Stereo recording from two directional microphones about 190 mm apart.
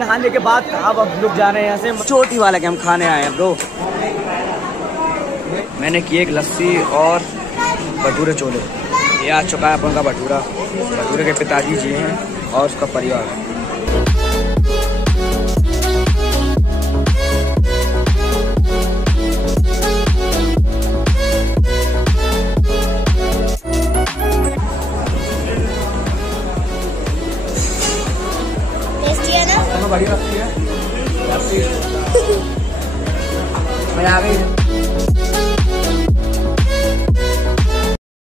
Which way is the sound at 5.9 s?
5° right (ahead or behind).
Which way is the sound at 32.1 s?
20° right (ahead or behind).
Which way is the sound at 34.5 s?
Centre (ahead or behind).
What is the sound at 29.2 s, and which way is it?
Music, 35° right (ahead or behind).